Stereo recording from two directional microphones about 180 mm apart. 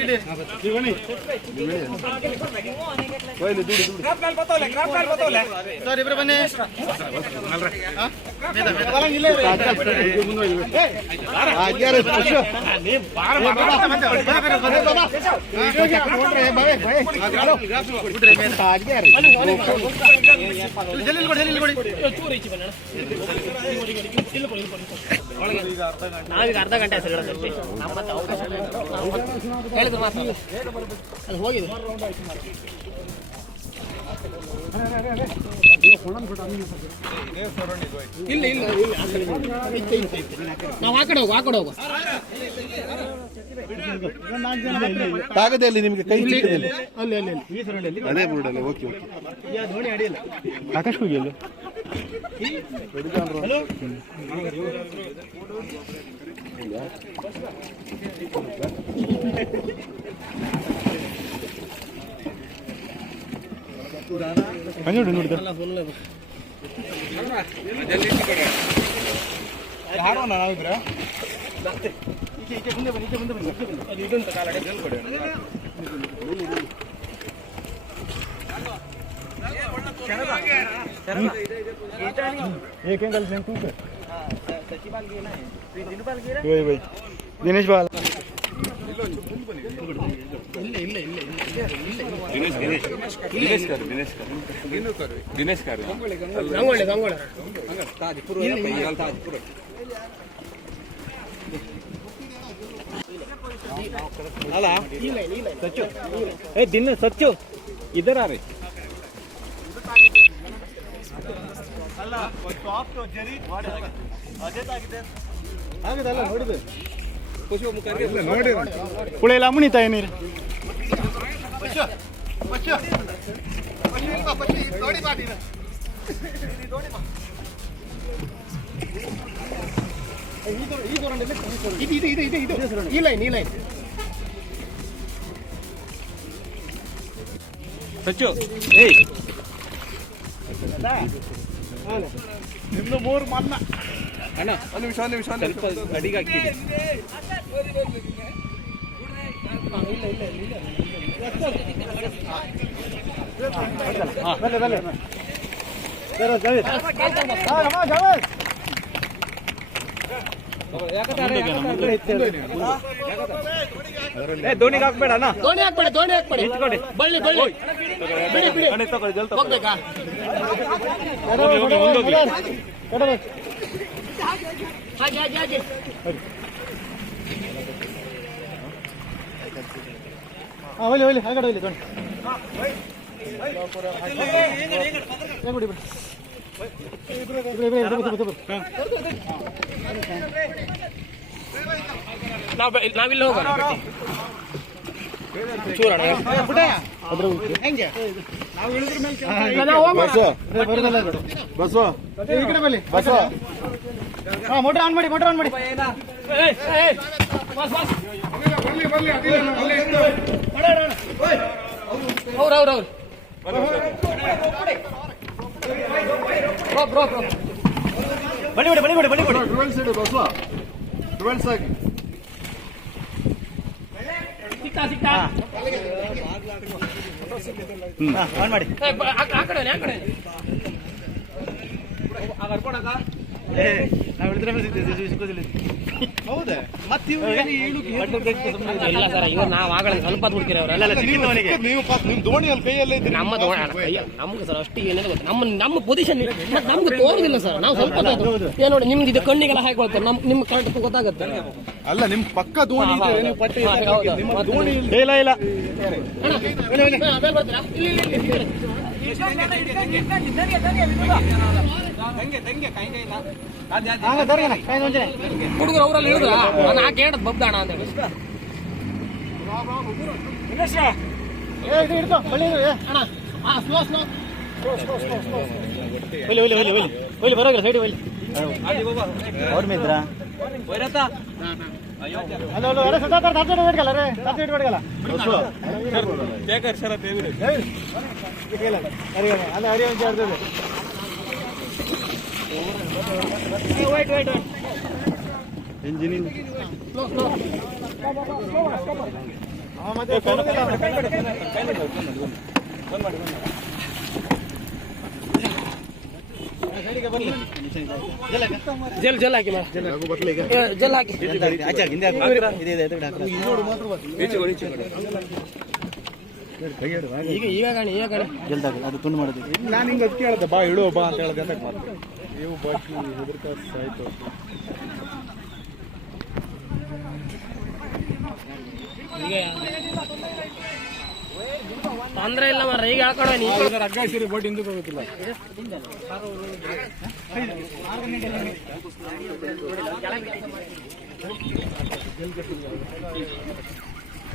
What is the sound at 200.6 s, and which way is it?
Speech, 20° right (ahead or behind).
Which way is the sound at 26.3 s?
45° left (ahead or behind).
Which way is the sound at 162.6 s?
15° left (ahead or behind).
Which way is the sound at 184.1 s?
40° left (ahead or behind).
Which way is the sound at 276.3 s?
30° right (ahead or behind).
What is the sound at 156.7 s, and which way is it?
Speech, 20° right (ahead or behind).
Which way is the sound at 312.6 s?
70° left (ahead or behind).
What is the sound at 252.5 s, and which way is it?
Speech, 25° right (ahead or behind).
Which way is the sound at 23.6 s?
20° left (ahead or behind).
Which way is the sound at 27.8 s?
30° left (ahead or behind).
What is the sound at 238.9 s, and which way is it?
Speech, 30° right (ahead or behind).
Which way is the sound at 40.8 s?
55° left (ahead or behind).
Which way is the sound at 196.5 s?
60° left (ahead or behind).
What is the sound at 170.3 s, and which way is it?
Chatter, 20° left (ahead or behind).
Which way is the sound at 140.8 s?
35° left (ahead or behind).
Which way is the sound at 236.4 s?
40° left (ahead or behind).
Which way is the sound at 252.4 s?
15° right (ahead or behind).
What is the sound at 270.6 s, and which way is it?
Speech, 25° left (ahead or behind).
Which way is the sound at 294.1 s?
10° right (ahead or behind).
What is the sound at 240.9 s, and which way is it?
Speech, 45° left (ahead or behind).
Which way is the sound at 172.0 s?
35° left (ahead or behind).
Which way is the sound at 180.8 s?
25° left (ahead or behind).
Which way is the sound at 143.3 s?
10° left (ahead or behind).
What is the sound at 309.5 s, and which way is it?
Speech, 25° right (ahead or behind).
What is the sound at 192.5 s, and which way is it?
Speech, 40° left (ahead or behind).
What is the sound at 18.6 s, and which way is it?
Speech, 50° left (ahead or behind).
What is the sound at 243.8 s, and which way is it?
Speech, 15° right (ahead or behind).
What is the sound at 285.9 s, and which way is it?
A man's voice, 20° left (ahead or behind).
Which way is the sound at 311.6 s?
70° left (ahead or behind).